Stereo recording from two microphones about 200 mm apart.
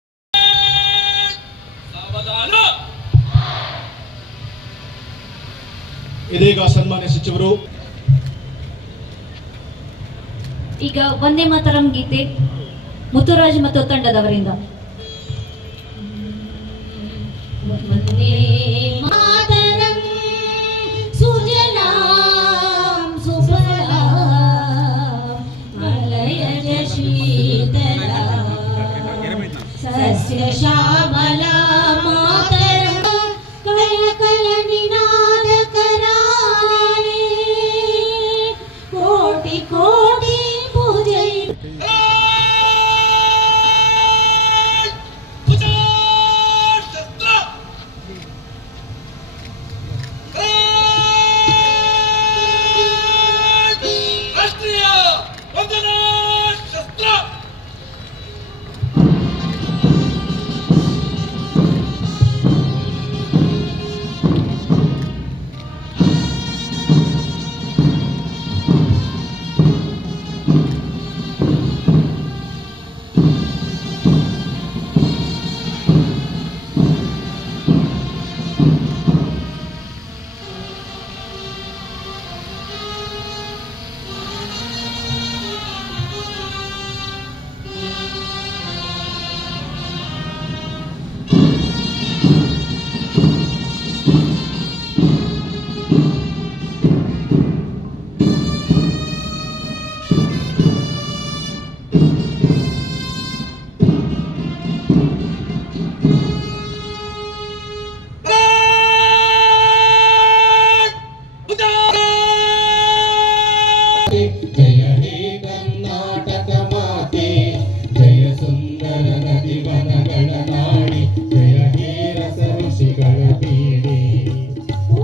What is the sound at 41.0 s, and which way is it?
Music, 30° left (ahead or behind).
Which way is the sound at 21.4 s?
30° left (ahead or behind).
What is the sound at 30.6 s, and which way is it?
Singing, 30° left (ahead or behind).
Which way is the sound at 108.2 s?
35° left (ahead or behind).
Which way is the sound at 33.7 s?
30° left (ahead or behind).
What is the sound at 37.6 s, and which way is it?
Music, 30° left (ahead or behind).